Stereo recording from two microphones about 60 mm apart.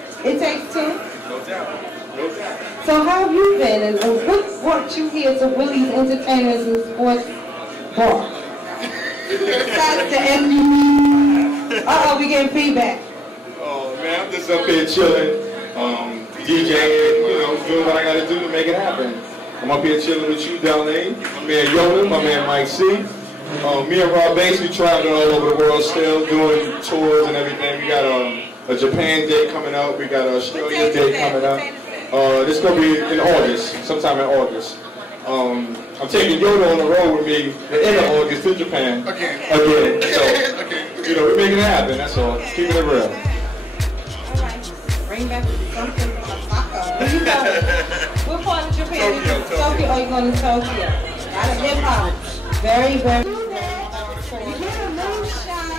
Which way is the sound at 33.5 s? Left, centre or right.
Centre.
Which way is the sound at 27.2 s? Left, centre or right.
Right.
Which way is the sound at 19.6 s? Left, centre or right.
Right.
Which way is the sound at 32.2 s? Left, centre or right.
Right.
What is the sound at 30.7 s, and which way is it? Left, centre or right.
Speech, centre.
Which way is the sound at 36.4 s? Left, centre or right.
Right.